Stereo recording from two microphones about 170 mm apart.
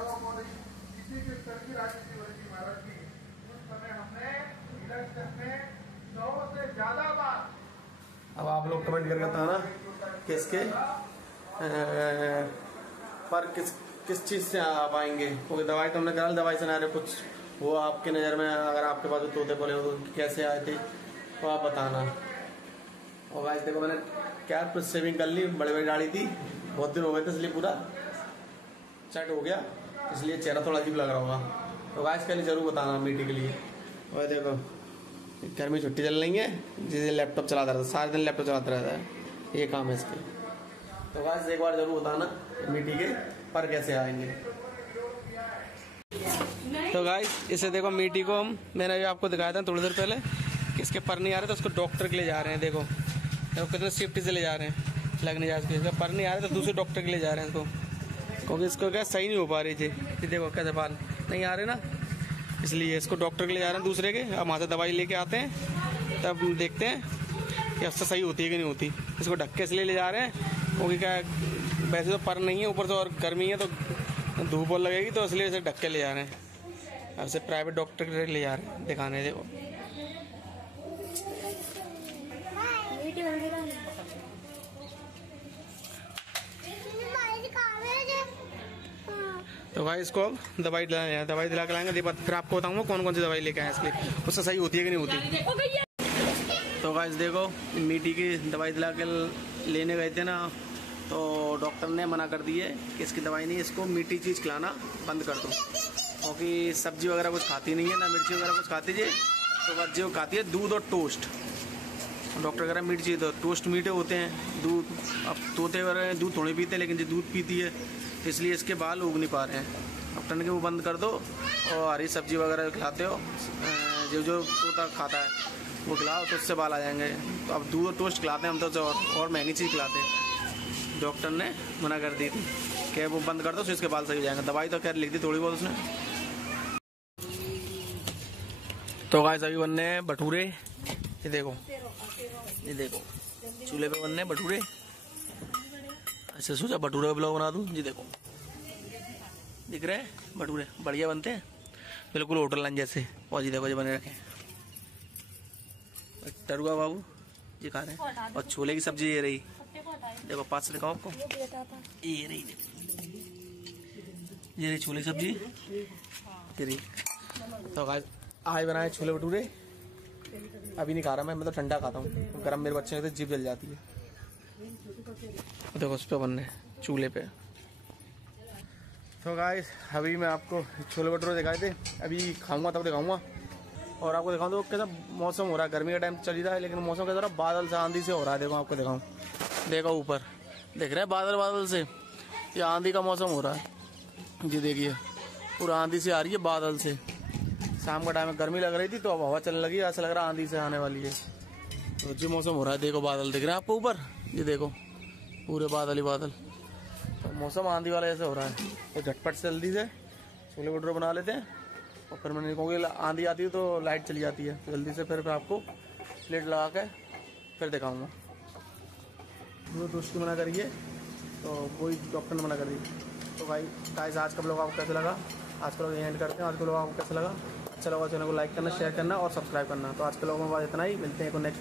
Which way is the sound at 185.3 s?
Centre (ahead or behind).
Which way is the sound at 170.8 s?
Centre (ahead or behind).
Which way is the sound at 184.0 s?
5° right (ahead or behind).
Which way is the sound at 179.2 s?
5° left (ahead or behind).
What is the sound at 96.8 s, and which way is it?
A man's voice, 5° left (ahead or behind).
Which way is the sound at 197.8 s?
10° left (ahead or behind).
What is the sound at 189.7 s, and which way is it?
A man's voice, centre (ahead or behind).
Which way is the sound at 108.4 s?
Centre (ahead or behind).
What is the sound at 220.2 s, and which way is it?
Speech, centre (ahead or behind).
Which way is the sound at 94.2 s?
15° left (ahead or behind).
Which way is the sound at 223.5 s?
Centre (ahead or behind).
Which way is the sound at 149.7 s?
Centre (ahead or behind).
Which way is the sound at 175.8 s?
Centre (ahead or behind).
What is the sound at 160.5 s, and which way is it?
Speech, centre (ahead or behind).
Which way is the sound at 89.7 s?
Centre (ahead or behind).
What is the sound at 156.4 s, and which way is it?
Speech, 10° left (ahead or behind).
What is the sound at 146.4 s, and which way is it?
Speech, centre (ahead or behind).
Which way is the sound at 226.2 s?
5° left (ahead or behind).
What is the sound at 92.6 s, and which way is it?
Speech, centre (ahead or behind).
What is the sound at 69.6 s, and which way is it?
Speech, 5° left (ahead or behind).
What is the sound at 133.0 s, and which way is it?
Speech, centre (ahead or behind).